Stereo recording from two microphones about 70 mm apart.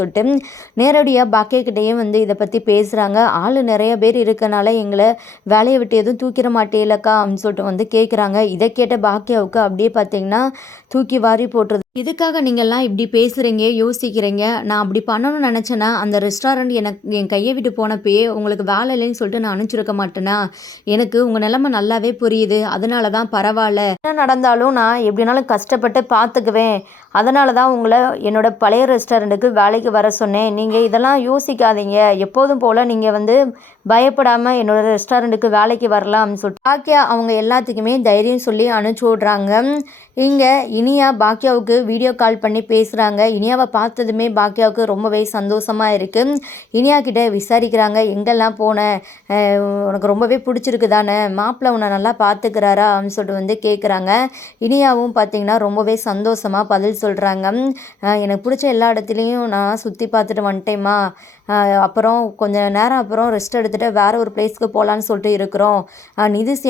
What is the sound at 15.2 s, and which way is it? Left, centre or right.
A woman's voice, left.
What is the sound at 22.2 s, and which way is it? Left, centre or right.
Speech, left.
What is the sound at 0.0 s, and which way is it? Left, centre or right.
A woman's voice, left.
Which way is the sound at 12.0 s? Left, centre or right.
Left.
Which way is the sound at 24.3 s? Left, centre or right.
Left.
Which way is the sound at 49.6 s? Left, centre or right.
Left.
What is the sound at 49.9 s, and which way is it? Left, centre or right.
A woman's voice, left.